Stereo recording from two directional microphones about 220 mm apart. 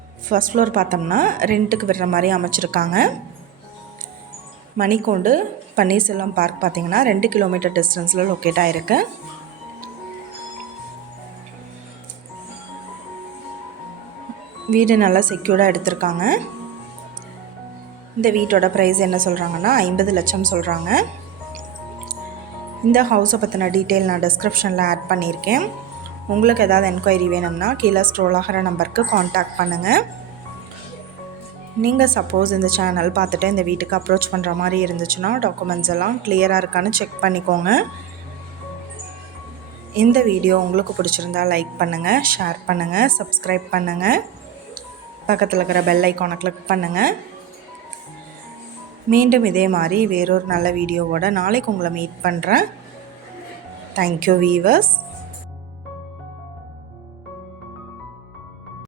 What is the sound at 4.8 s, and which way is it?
A woman's voice, 40° right (ahead or behind).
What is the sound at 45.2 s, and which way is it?
A woman's voice, 45° right (ahead or behind).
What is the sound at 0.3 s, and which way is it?
A woman's voice, 40° right (ahead or behind).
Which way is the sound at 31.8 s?
45° right (ahead or behind).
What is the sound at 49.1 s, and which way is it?
A woman's voice, 40° right (ahead or behind).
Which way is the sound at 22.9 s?
40° right (ahead or behind).